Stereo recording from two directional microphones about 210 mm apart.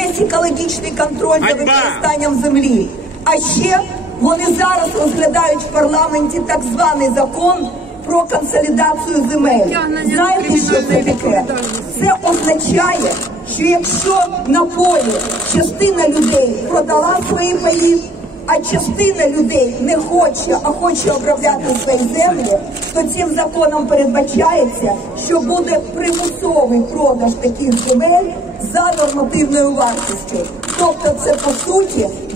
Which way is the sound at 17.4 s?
10° left (ahead or behind).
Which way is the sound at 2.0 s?
5° left (ahead or behind).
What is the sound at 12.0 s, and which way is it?
A man's voice, 10° left (ahead or behind).